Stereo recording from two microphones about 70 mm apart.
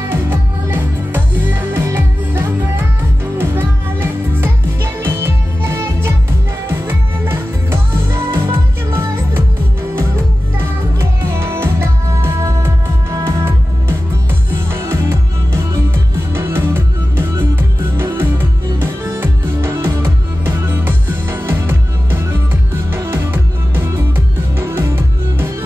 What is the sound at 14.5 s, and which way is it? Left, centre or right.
Music, right.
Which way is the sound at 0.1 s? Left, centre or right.
Right.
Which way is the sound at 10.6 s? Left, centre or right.
Right.